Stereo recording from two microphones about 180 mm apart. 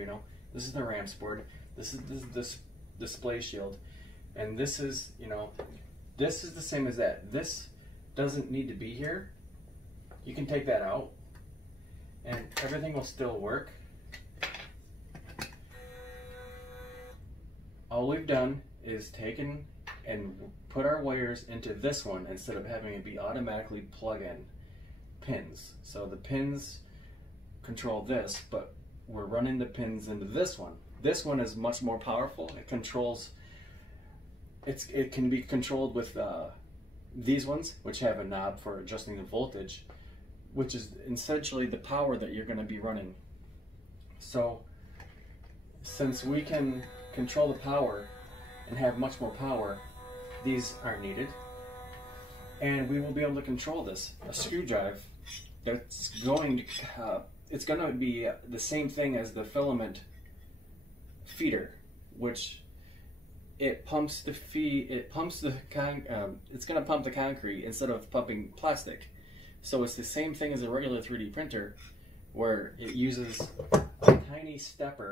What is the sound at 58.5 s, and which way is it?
Speech, 30° right (ahead or behind).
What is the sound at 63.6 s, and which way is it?
Speech, 30° right (ahead or behind).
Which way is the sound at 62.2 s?
35° right (ahead or behind).